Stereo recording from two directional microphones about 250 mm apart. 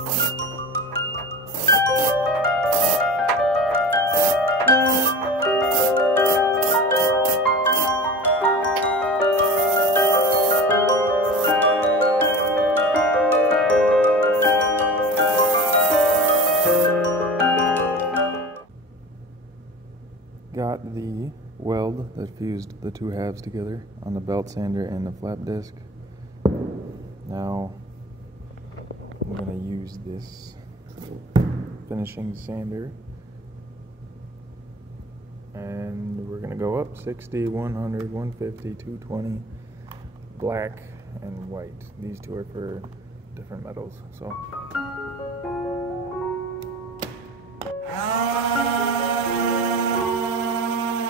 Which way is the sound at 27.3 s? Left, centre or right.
Centre.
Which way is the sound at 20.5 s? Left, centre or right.
Centre.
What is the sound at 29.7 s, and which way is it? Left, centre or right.
Speech, centre.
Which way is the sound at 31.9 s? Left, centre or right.
Centre.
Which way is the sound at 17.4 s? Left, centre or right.
Centre.